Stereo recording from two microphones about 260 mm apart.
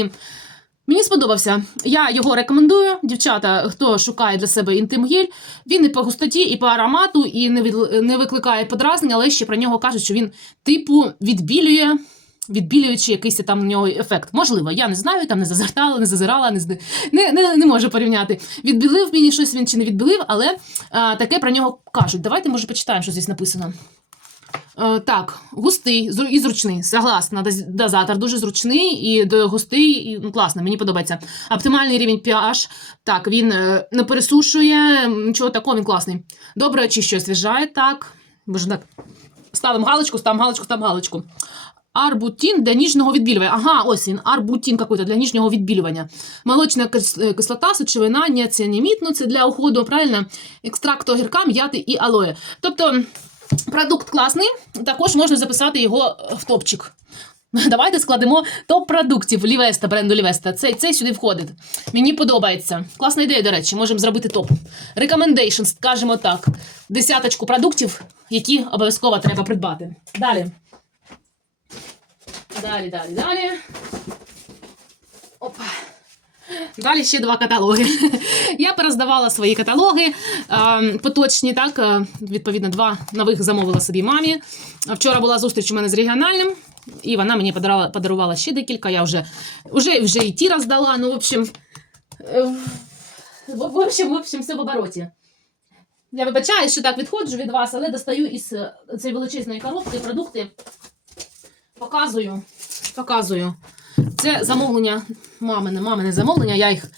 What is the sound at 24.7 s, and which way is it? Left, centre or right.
A woman's voice, right.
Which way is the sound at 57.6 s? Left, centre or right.
Centre.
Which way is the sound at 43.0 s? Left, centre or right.
Right.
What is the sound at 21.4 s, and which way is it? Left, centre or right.
Speech, centre.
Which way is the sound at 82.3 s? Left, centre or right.
Right.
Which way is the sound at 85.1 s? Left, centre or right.
Right.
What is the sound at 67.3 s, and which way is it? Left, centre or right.
A woman's voice, right.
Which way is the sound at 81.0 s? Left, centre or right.
Right.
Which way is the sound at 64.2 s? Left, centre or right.
Right.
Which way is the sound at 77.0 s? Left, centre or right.
Centre.